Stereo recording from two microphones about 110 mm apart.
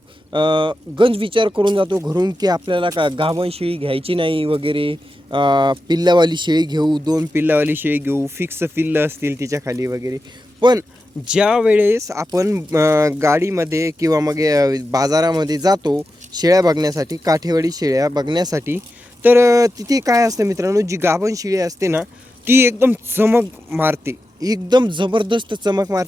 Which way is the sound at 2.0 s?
40° right (ahead or behind).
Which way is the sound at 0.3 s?
45° right (ahead or behind).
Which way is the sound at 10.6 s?
45° right (ahead or behind).